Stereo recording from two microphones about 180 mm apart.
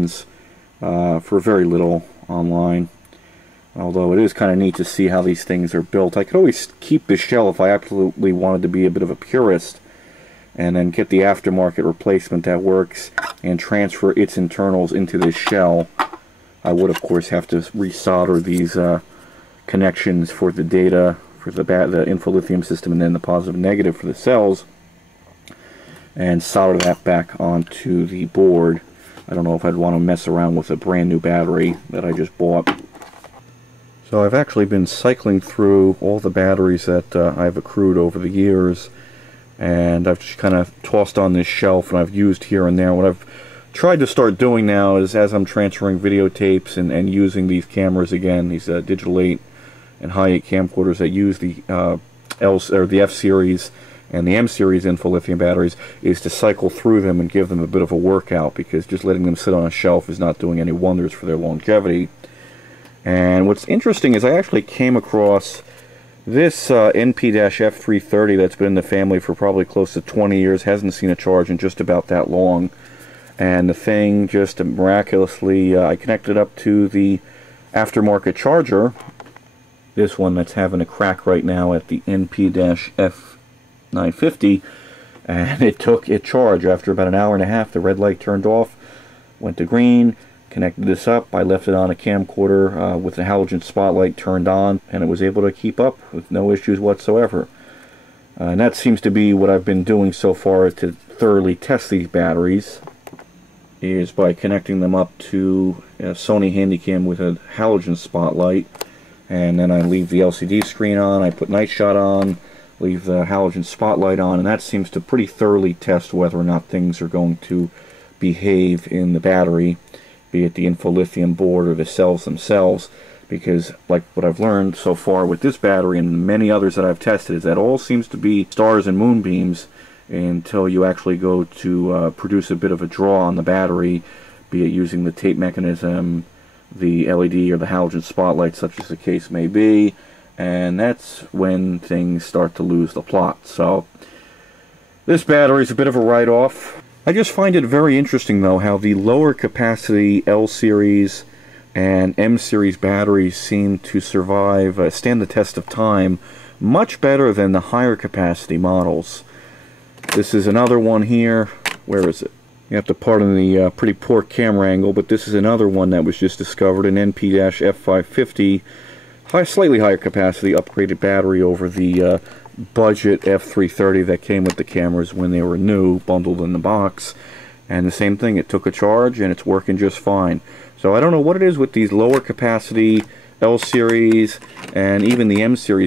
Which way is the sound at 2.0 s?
30° right (ahead or behind).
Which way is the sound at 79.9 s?
10° right (ahead or behind).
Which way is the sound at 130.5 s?
15° right (ahead or behind).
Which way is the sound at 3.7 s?
15° right (ahead or behind).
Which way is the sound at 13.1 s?
Centre (ahead or behind).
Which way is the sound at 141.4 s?
15° right (ahead or behind).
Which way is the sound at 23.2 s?
10° right (ahead or behind).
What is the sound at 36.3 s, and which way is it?
Speech, 10° right (ahead or behind).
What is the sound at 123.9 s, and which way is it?
Speech, 15° right (ahead or behind).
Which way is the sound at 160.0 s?
5° right (ahead or behind).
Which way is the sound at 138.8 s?
Centre (ahead or behind).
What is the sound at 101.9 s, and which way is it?
Speech, 15° right (ahead or behind).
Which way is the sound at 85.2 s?
15° right (ahead or behind).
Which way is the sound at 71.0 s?
15° right (ahead or behind).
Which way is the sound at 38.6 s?
25° right (ahead or behind).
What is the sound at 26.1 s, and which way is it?
Speech, 10° right (ahead or behind).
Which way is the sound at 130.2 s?
25° right (ahead or behind).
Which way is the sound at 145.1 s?
Centre (ahead or behind).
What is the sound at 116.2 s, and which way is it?
Speech, 25° right (ahead or behind).